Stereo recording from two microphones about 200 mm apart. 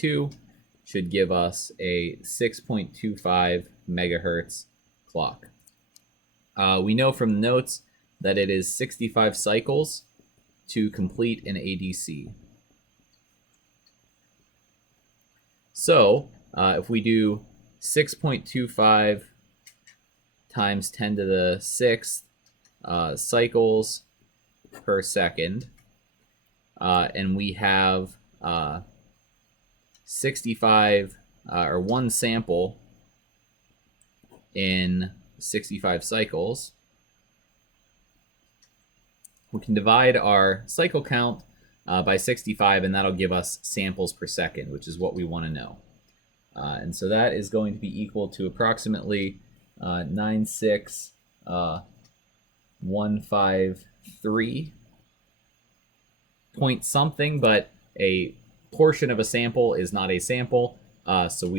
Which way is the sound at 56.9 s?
45° right (ahead or behind).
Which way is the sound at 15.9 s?
45° right (ahead or behind).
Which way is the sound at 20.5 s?
45° right (ahead or behind).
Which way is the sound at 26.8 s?
45° right (ahead or behind).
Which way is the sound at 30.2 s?
45° right (ahead or behind).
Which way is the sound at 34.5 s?
45° right (ahead or behind).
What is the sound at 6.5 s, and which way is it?
Speech, 45° right (ahead or behind).